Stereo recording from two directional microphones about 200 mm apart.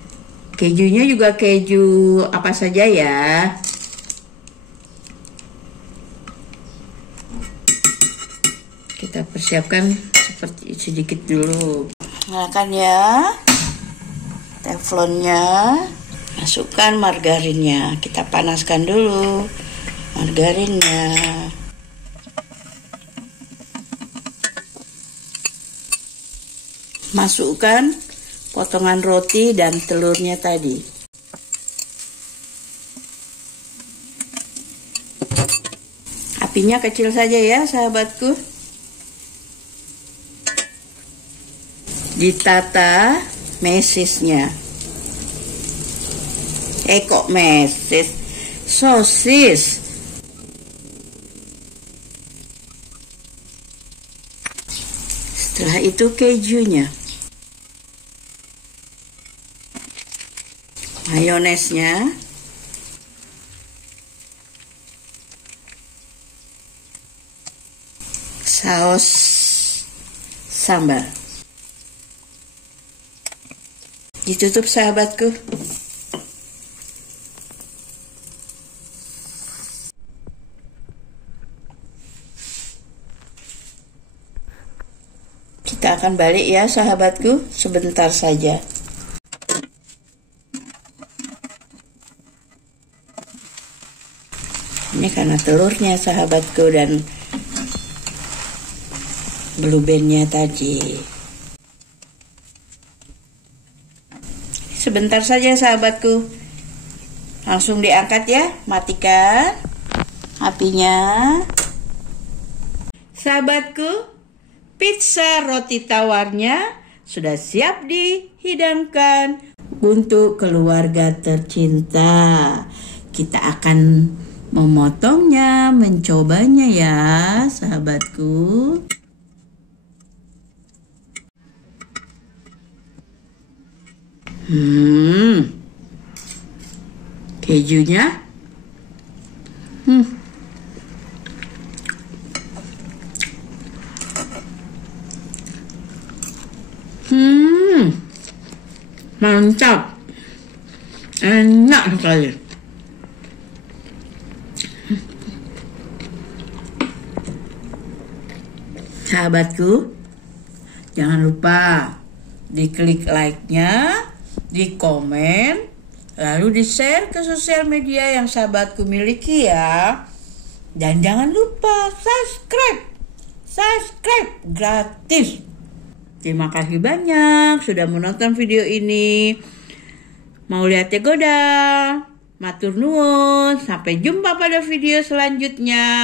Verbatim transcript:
Kejunya juga keju apa saja ya. Kita persiapkan seperti sedikit dulu. Nyalakan ya teflonnya. Masukkan margarinnya. Kita panaskan dulu margarinnya. Masukkan potongan roti dan telurnya tadi. Apinya kecil saja ya sahabatku. Ditata mesisnya. Eh kok mesis? Sosis. Setelah itu kejunya. Mayonesnya, saus sambal. Ditutup sahabatku. Kita akan balik ya sahabatku, sebentar saja. Ini karena telurnya sahabatku dan blue bandnya tadi. Sebentar saja sahabatku. Langsung diangkat ya. Matikan apinya. Sahabatku, pizza roti tawarnya sudah siap dihidangkan untuk keluarga tercinta. Kita akan memotongnya, mencobanya ya sahabatku. Hmm, kejunya, hmm, hmm, mantap, enak sekali. Sahabatku, jangan lupa diklik like-nya, di komen, lalu di share ke sosial media yang sahabatku miliki ya. Dan jangan lupa subscribe, subscribe gratis. Terima kasih banyak sudah menonton video ini. Mau lihat ya goda. Matur nuwun, sampai jumpa pada video selanjutnya.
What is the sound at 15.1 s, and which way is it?
Speech, 40° right (ahead or behind).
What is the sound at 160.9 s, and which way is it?
Speech, 75° right (ahead or behind).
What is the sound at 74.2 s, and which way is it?
Speech, 50° right (ahead or behind).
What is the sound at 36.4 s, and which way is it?
Stir, 50° right (ahead or behind).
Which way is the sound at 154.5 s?
60° right (ahead or behind).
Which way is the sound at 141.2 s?
60° right (ahead or behind).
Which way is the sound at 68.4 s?
55° right (ahead or behind).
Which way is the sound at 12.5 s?
30° right (ahead or behind).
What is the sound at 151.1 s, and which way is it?
Speech, 55° right (ahead or behind).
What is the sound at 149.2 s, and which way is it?
Speech, 60° right (ahead or behind).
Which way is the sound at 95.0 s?
50° right (ahead or behind).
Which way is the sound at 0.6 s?
55° right (ahead or behind).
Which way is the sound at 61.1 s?
50° right (ahead or behind).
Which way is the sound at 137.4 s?
60° right (ahead or behind).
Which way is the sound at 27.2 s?
50° right (ahead or behind).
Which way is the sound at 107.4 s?
50° right (ahead or behind).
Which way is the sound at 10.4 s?
55° right (ahead or behind).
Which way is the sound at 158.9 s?
65° right (ahead or behind).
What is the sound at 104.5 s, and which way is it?
Speech, 55° right (ahead or behind).